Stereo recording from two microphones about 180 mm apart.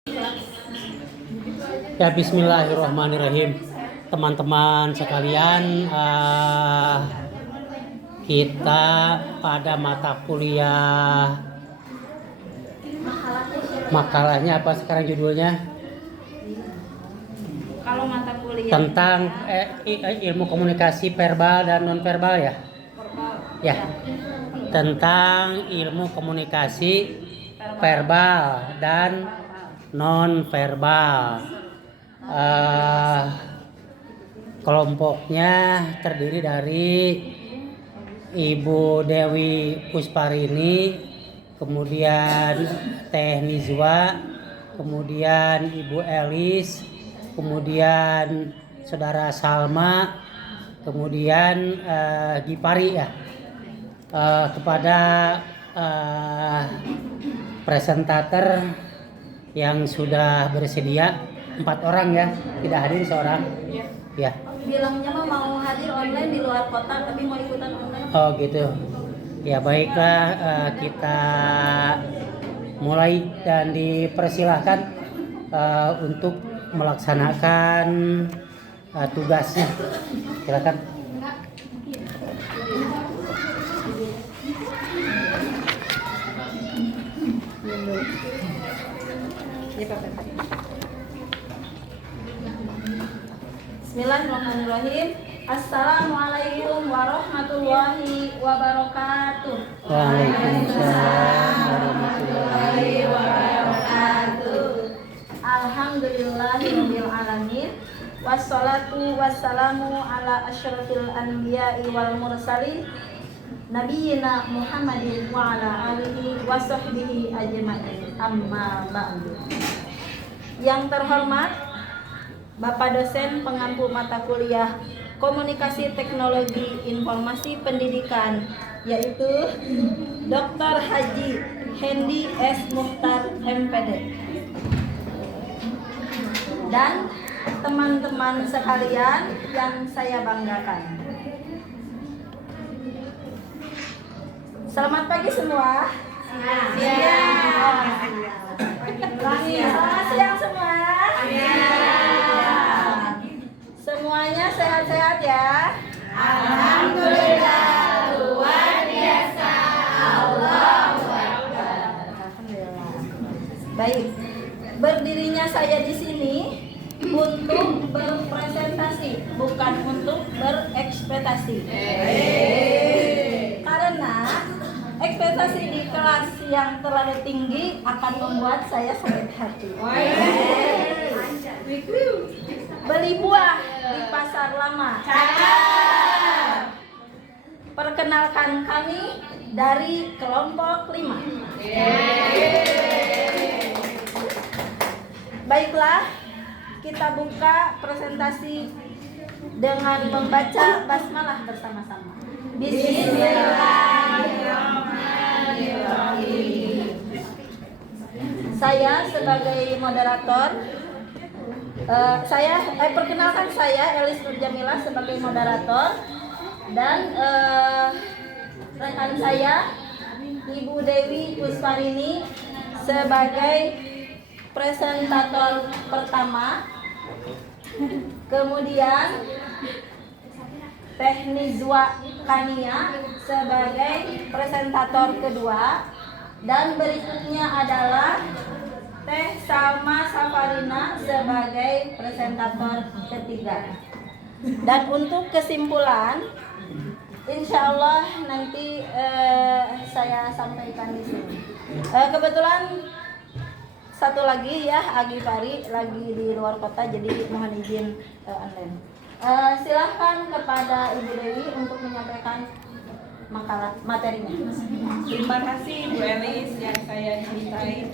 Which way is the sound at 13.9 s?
25° left (ahead or behind).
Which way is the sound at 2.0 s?
25° left (ahead or behind).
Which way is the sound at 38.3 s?
20° left (ahead or behind).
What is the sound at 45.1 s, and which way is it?
Mantra, 20° left (ahead or behind).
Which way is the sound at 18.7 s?
25° left (ahead or behind).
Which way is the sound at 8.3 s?
30° left (ahead or behind).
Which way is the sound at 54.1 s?
20° left (ahead or behind).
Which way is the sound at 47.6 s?
20° left (ahead or behind).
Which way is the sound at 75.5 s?
20° left (ahead or behind).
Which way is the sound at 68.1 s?
20° left (ahead or behind).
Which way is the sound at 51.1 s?
20° left (ahead or behind).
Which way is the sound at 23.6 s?
20° left (ahead or behind).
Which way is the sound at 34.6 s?
20° left (ahead or behind).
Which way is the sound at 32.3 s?
20° left (ahead or behind).